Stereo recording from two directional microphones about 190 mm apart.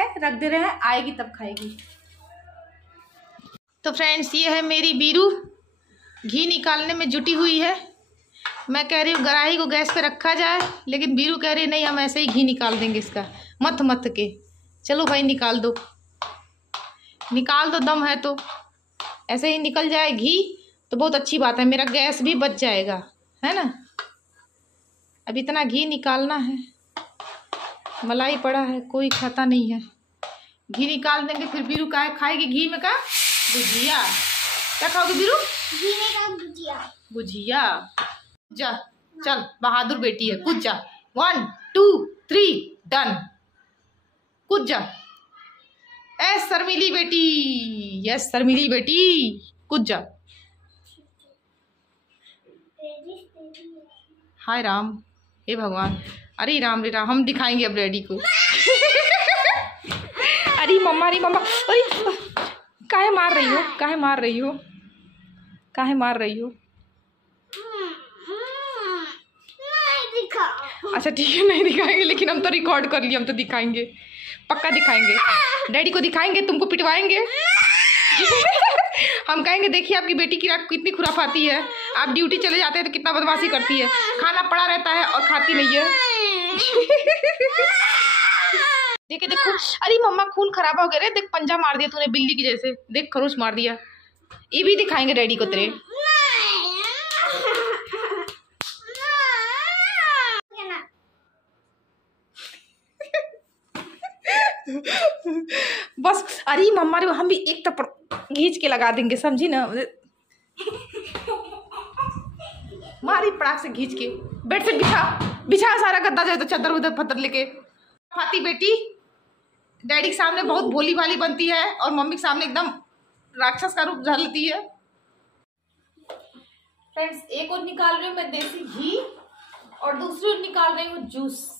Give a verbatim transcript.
रख दे रहे हैं, आएगी तब खाएगी। तो फ्रेंड्स ये है मेरी बीरू, घी निकालने में जुटी हुई है। मैं कह रही हूँ कढ़ाई को गैस पे रखा जाए, लेकिन बीरू कह रही नहीं हम ऐसे ही घी निकाल देंगे इसका, मत मत के। चलो भाई निकाल दो, निकाल दो, दम है तो ऐसे ही निकल जाए घी तो बहुत अच्छी बात है, मेरा गैस भी बच जाएगा, है ना। अब इतना घी निकालना है, मलाई पड़ा है, कोई खाता नहीं है। घी निकाल देंगे फिर बीरू का खाएगी घी में का गुजिया। क्या खाओगे बीरू? घी में का गुजिया। गुजिया जा, चल बहादुर बेटी है, कूद जा। वन टू थ्री डन, कूद जा। एस शर्मिली बेटी, यस शर्मिली बेटी, कूद जा। हाय राम, हे भगवान, अरे राम रे राम, हम दिखाएंगे अब डैडी को। अरे मम्मा, अरे मम्मा, अरे काहे मार रही हो, काहे मार रही हो, काहे मार रही हो? अच्छा ठीक है, नहीं दिखाएंगे, लेकिन हम तो रिकॉर्ड कर लिए, हम तो दिखाएंगे, पक्का दिखाएंगे। डैडी को दिखाएंगे, तुमको पिटवाएंगे। हम कहेंगे देखिए आपकी बेटी की रात कितनी खुराफाती है, आप ड्यूटी चले जाते हैं तो कितना बदमाशी करती है, खाना पड़ा रहता है और खाती नहीं है। देखे देखो, अरे मम्मा खून खराब हो गया रे, देख पंजा मार दिया तूने बिल्ली की जैसे, देख खरोच मार दिया। ये भी दिखाएंगे डैडी को तेरे। बस अरे मम्मा रे, हम भी एक थप्पड़ घींच के लगा देंगे, समझी ना। मारी पड़ाक से घींच के, बेड से बिछा बिछा सारा गद्दा जो तो चादर उधर पत्थर लेके। फाती बेटी डैडी के सामने बहुत भोली भाली बनती है और मम्मी के सामने एकदम राक्षस का रूप धर लेती है। फ्रेंड्स एक और निकाल रही हूँ मैं देसी घी और दूसरी और निकाल रही हूँ जूस।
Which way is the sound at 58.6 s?
Centre (ahead or behind).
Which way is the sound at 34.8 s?
Centre (ahead or behind).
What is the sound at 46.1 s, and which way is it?
A woman's voice, centre (ahead or behind).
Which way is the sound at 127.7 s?
25° right (ahead or behind).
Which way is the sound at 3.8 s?
Centre (ahead or behind).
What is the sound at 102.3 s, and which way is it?
Whimper, centre (ahead or behind).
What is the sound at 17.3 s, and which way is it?
A woman's voice, centre (ahead or behind).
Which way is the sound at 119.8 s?
Centre (ahead or behind).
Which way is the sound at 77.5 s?
15° right (ahead or behind).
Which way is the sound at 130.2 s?
25° right (ahead or behind).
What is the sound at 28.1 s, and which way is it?
A woman's voice, centre (ahead or behind).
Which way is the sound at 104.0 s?
Centre (ahead or behind).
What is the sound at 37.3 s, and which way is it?
Speech, 10° right (ahead or behind).